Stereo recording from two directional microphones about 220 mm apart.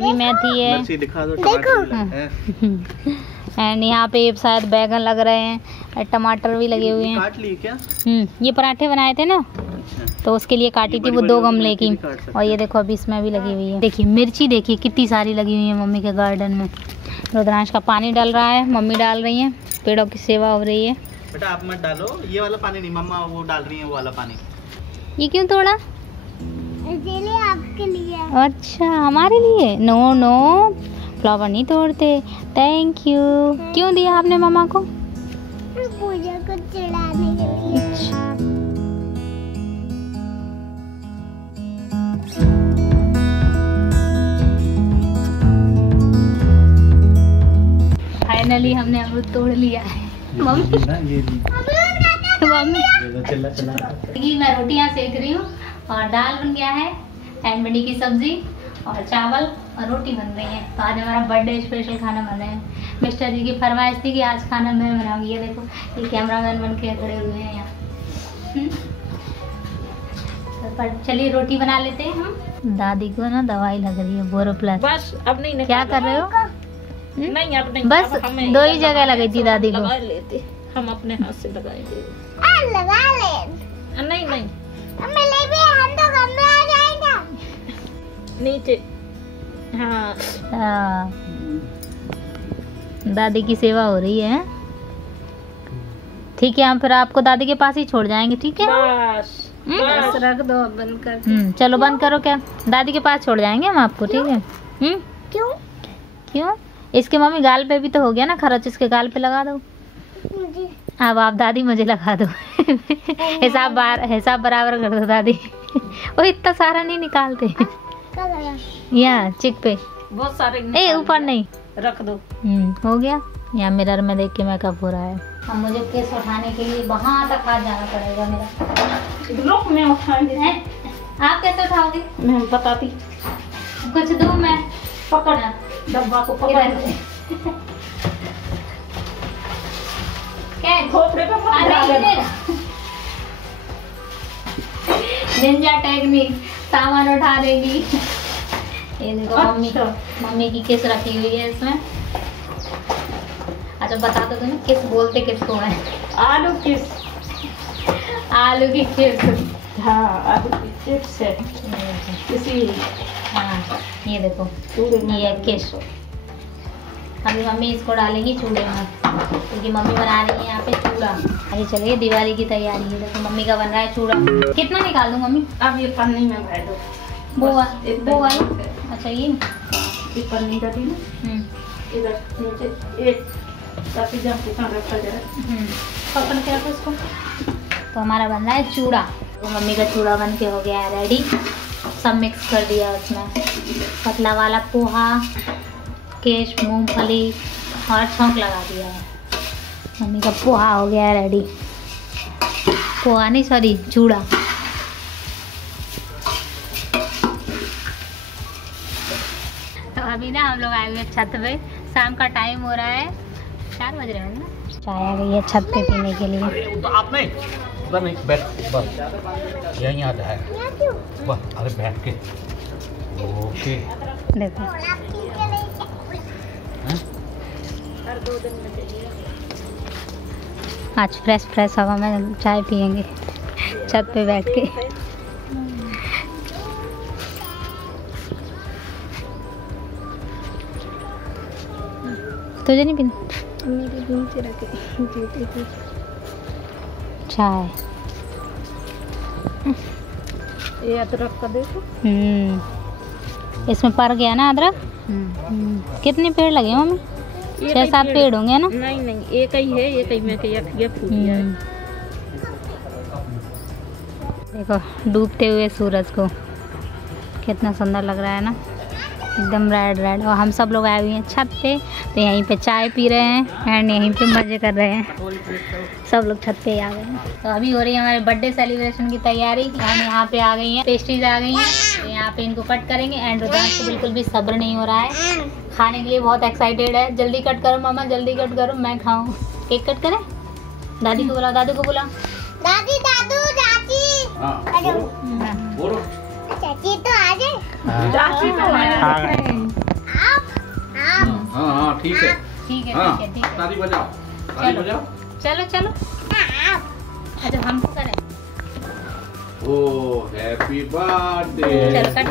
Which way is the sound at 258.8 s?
40° left (ahead or behind).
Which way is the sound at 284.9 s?
20° left (ahead or behind).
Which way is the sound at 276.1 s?
15° left (ahead or behind).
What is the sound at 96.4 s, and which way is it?
A woman's voice, 10° right (ahead or behind).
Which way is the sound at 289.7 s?
25° left (ahead or behind).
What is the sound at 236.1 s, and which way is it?
Music, 5° left (ahead or behind).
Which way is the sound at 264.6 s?
5° left (ahead or behind).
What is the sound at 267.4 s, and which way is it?
Speech, 5° left (ahead or behind).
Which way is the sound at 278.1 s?
20° left (ahead or behind).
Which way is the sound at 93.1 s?
10° right (ahead or behind).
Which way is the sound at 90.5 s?
10° right (ahead or behind).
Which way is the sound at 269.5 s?
10° left (ahead or behind).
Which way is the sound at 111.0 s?
5° right (ahead or behind).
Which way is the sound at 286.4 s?
20° left (ahead or behind).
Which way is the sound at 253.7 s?
Centre (ahead or behind).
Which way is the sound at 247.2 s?
5° left (ahead or behind).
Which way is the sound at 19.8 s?
25° left (ahead or behind).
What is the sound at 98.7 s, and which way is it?
Speech, 30° left (ahead or behind).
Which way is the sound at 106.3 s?
10° right (ahead or behind).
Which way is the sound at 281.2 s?
5° left (ahead or behind).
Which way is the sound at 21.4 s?
60° left (ahead or behind).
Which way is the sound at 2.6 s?
5° left (ahead or behind).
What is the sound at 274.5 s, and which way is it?
Speech, 10° left (ahead or behind).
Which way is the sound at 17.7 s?
Centre (ahead or behind).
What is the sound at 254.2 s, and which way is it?
Speech, 25° left (ahead or behind).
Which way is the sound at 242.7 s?
10° left (ahead or behind).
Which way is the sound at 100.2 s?
60° left (ahead or behind).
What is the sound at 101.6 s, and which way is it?
A woman's voice, 15° right (ahead or behind).